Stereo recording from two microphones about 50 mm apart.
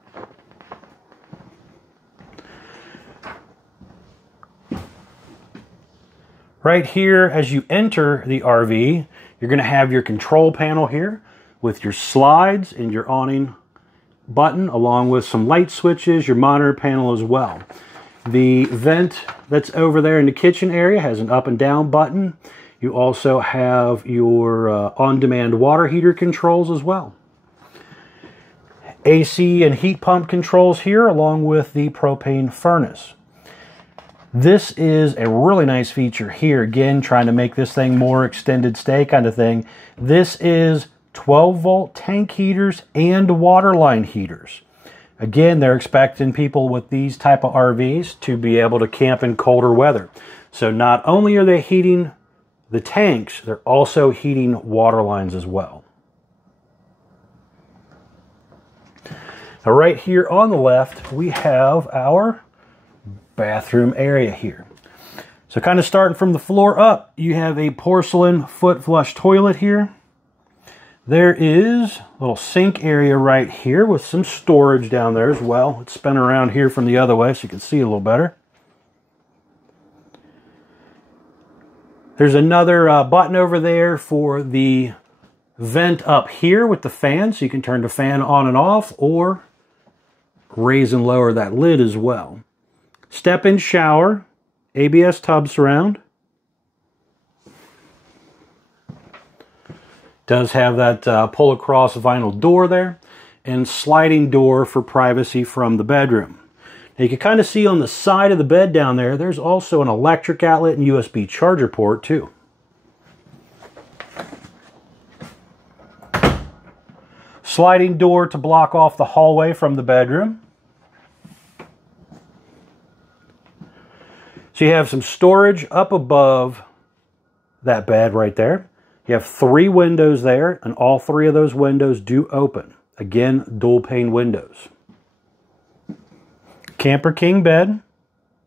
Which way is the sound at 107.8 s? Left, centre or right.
Left.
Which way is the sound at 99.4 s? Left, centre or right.
Left.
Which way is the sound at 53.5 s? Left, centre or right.
Left.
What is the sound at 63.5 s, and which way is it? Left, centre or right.
Speech, left.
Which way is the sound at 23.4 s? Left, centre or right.
Left.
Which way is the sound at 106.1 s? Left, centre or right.
Left.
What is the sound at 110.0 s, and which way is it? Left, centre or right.
Speech, left.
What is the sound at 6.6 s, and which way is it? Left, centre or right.
Speech, left.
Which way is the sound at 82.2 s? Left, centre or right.
Left.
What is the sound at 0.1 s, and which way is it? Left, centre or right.
Run, right.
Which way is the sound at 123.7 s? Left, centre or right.
Left.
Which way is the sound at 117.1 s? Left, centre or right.
Left.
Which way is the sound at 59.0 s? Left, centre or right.
Left.